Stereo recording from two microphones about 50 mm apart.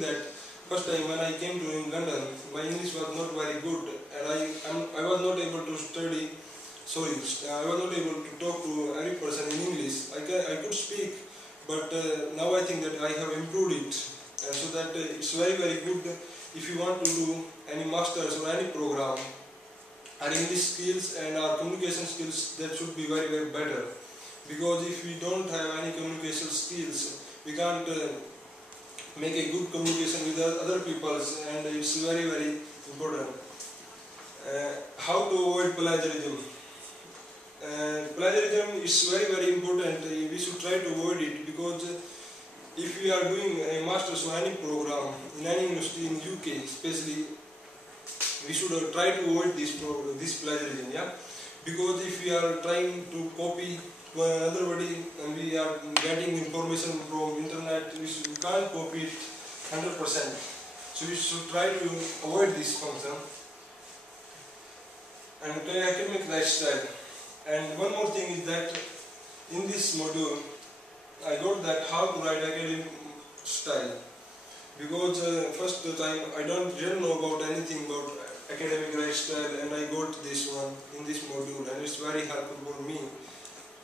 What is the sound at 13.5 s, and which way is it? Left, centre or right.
A man's voice, centre.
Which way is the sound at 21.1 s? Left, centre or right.
Centre.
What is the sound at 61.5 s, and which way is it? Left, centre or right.
A man's voice, centre.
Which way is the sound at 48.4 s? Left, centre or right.
Centre.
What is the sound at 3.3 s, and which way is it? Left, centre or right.
A man's voice, centre.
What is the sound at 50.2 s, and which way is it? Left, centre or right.
A man's voice, centre.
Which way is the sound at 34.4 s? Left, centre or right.
Centre.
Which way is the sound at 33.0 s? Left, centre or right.
Centre.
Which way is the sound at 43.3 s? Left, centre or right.
Centre.